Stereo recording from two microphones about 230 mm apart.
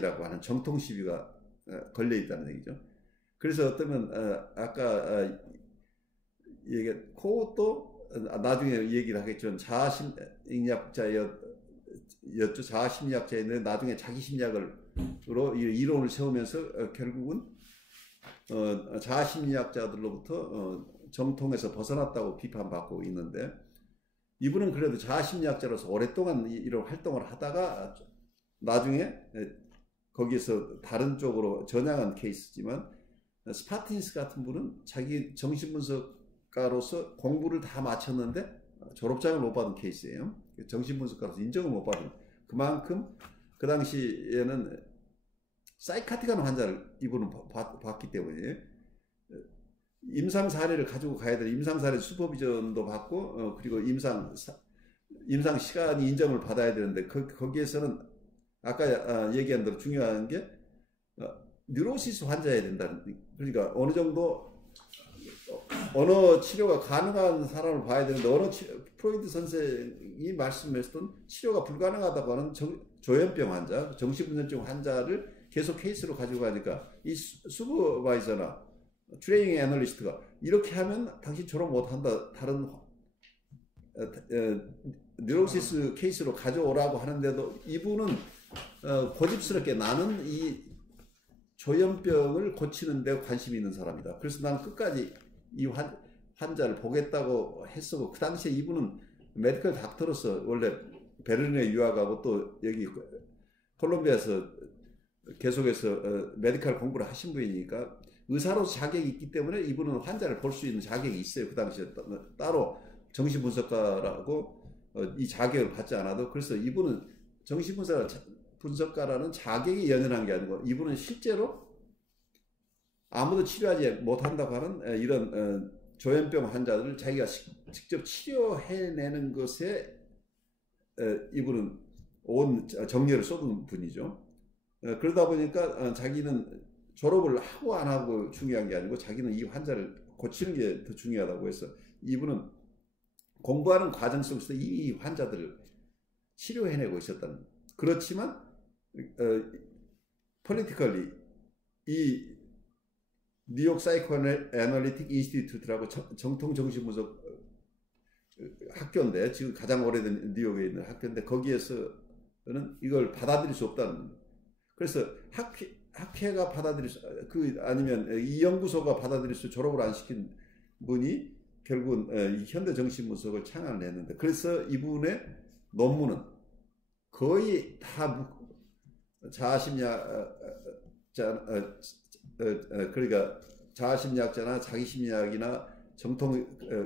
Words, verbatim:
라고 하는 정통 시비가 걸려 있다는 얘기죠. 그래서 어떠면 아까 얘기 그것도 나중에 얘기를 하겠지만 자아심리학자였죠. 자아심리학자인데 나중에 자기심리학으로 이론을 세우면서 결국은 어, 자아심리학자들로부터 어, 정통에서 벗어났다고 비판받고 있는데, 이분은 그래도 자아심리학자로서 오랫동안 이런 활동을 하다가 나중에 거기에서 다른 쪽으로 전향한 케이스지만, 스파티니스 같은 분은 자기 정신분석가로서 공부를 다 마쳤는데 졸업장을 못 받은 케이스예요. 정신분석가로서 인정을 못 받은, 그만큼 그 당시에는 사이카틱한 환자를 이분은 봤기 때문에 임상 사례를 가지고 가야 돼. 임상 사례 슈퍼비전도 받고 어, 그리고 임상 사, 임상 시간이 인정을 받아야 되는데 그, 거기에서는 아까 아, 얘기한 대로 중요한 게 어, 뉴로시스 환자여야 된다는, 그러니까 어느 정도 언어 치료가 가능한 사람을 봐야 되는데, 언어 치료, 프로이드 선생이 말씀하셨던 치료가 불가능하다고 하는 정, 조현병 환자, 정신분열증 환자를 계속 케이스로 가지고 가니까 이 슈퍼바이저나 트레이닝 애널리스트가 이렇게 하면 당신 졸업 못한다, 다른 어, 어, 뉴로시스 케이스로 가져오라고 하는데도 이분은 어, 고집스럽게 나는 이 조현병을 고치는 데 관심이 있는 사람이다. 그래서 나는 끝까지 이 환, 환자를 보겠다고 했었고, 그 당시에 이분은 메디컬 닥터로서 원래 베를린에 유학하고 또 여기 콜롬비아에서 계속해서 어, 메디컬 공부를 하신 분이니까 의사로서 자격이 있기 때문에 이분은 환자를 볼 수 있는 자격이 있어요. 그 당시에 따, 따로 정신분석가라고 어, 이 자격을 받지 않아도. 그래서 이분은 정신분석가라는 자격이 연연한 게 아니고, 이분은 실제로 아무도 치료하지 못한다고 하는 에, 이런 어, 조현병 환자들을 자기가 시, 직접 치료해내는 것에 에, 이분은 온 정열을 쏟은 분이죠. 에, 그러다 보니까 어, 자기는 졸업을 하고 안 하고 중요한 게 아니고 자기는 이 환자를 고치는 게 더 중요하다고 해서 이분은 공부하는 과정 속에서 이 환자들을 치료해내고 있었다는. 그렇지만 어, 폴리티컬리 이 뉴욕 사이코 애널리틱 인스티튜트라고 정통 정신분석 학교인데, 지금 가장 오래된 뉴욕에 있는 학교인데 거기에서는 이걸 받아들일 수 없다는. 그래서 학회, 학회가 받아들일 수, 그 아니면 이 연구소가 받아들일 수 졸업을 안 시킨 분이 결국은 이 현대 정신분석을 창안했는데, 그래서 이분의 논문은 거의 다 자아심리학 자, 그러니까 자아심리학자나 자기심리학이나 정통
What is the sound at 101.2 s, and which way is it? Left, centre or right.
Speech, centre.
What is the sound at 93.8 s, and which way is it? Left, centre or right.
Speech, centre.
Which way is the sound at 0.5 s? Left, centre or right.
Centre.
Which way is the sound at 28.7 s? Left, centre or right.
Centre.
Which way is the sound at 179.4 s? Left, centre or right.
Centre.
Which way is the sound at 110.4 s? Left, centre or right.
Centre.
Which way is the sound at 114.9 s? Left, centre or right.
Centre.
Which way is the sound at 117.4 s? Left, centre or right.
Centre.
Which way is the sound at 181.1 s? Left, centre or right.
Centre.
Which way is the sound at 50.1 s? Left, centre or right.
Centre.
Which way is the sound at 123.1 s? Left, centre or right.
Centre.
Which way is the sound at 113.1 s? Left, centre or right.
Centre.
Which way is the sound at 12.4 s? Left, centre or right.
Centre.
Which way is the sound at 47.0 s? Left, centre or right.
Centre.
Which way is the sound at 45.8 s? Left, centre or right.
Centre.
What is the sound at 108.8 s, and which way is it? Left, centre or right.
Speech, centre.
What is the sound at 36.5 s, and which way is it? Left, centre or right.
Speech, centre.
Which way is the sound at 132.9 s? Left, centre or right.
Centre.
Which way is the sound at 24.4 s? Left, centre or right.
Centre.